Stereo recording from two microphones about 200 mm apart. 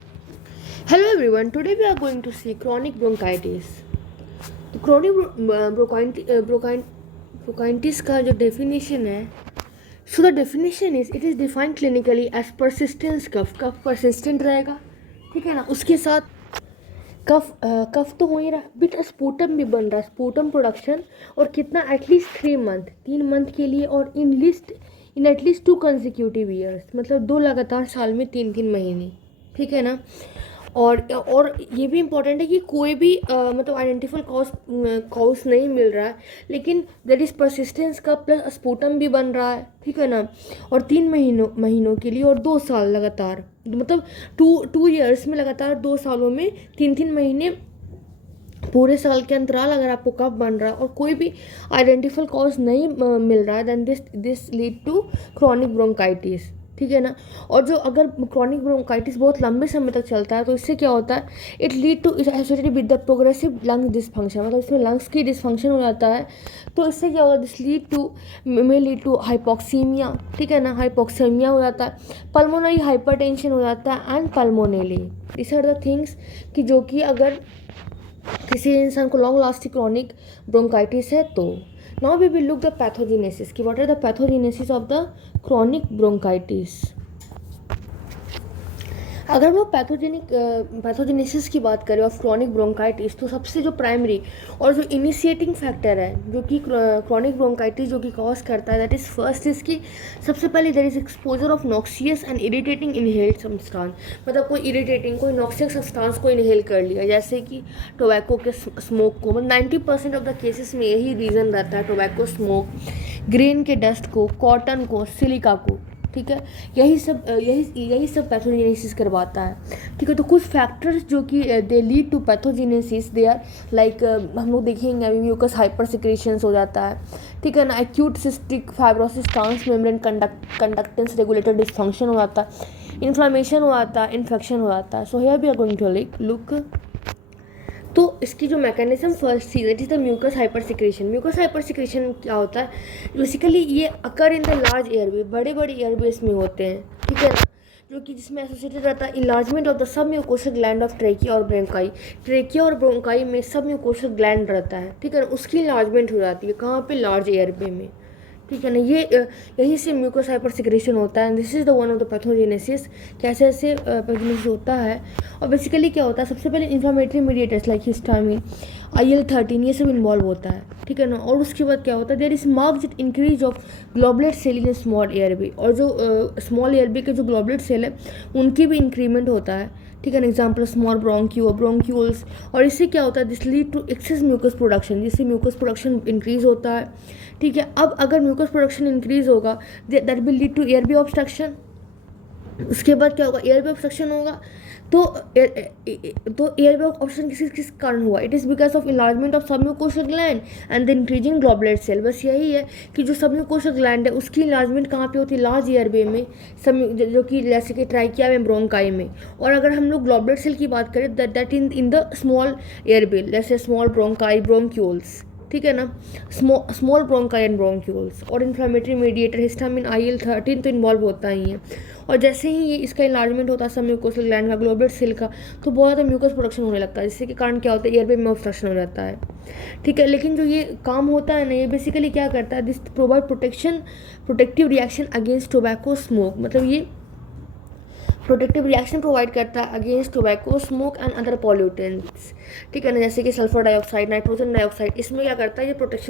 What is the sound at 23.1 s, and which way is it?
A woman's voice, 30° left (ahead or behind).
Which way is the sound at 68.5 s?
20° left (ahead or behind).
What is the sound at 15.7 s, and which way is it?
A woman's voice, 35° left (ahead or behind).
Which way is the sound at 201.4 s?
35° left (ahead or behind).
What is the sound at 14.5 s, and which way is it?
A woman's voice, 75° left (ahead or behind).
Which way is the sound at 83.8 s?
25° left (ahead or behind).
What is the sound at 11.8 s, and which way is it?
A woman's voice, 70° left (ahead or behind).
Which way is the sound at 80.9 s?
50° left (ahead or behind).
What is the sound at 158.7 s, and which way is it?
A woman's voice, 40° left (ahead or behind).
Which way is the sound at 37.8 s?
50° left (ahead or behind).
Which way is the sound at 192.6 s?
40° left (ahead or behind).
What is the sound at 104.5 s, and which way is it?
A woman's voice, 40° left (ahead or behind).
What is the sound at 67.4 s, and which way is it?
A woman's voice, 30° left (ahead or behind).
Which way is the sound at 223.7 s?
40° left (ahead or behind).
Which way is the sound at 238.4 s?
30° left (ahead or behind).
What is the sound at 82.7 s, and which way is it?
A woman's voice, 45° left (ahead or behind).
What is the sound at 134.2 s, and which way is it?
A woman's voice, 35° left (ahead or behind).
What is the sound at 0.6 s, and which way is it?
A woman's voice, 40° left (ahead or behind).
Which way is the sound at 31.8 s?
45° left (ahead or behind).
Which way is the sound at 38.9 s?
25° left (ahead or behind).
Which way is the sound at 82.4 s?
60° left (ahead or behind).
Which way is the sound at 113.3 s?
40° left (ahead or behind).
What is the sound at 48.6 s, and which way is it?
A woman's voice, 30° left (ahead or behind).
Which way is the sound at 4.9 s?
80° left.